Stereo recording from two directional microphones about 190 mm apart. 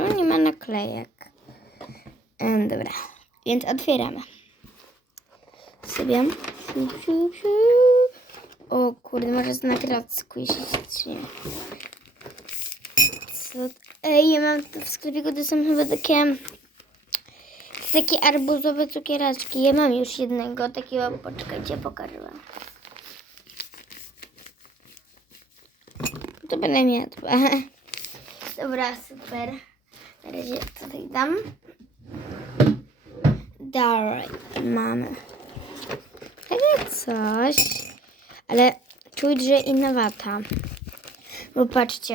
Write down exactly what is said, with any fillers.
No, nie ma naklejek. E, dobra, więc otwieramy sobie. O kurde, może to nagrać squishić, nie? Co? Ej, ja mam to w sklepie, to są chyba takie takie arbuzowe cukieraczki. Ja mam już jednego takiego, poczekajcie, pokażę wam. To będę miała dwa. Dobra, super. Na razie tutaj dam. Dalej mamy takie coś, ale czuć, że inna wata. Bo patrzcie,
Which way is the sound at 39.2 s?
55° left (ahead or behind).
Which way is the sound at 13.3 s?
50° left (ahead or behind).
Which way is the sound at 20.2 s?
20° left (ahead or behind).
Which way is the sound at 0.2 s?
45° left (ahead or behind).